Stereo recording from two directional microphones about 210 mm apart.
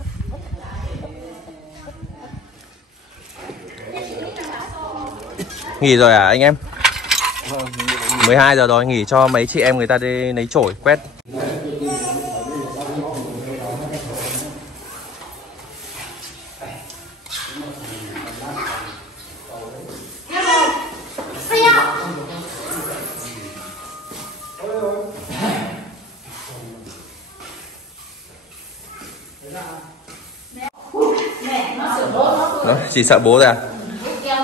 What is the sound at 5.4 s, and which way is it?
Speech, centre (ahead or behind).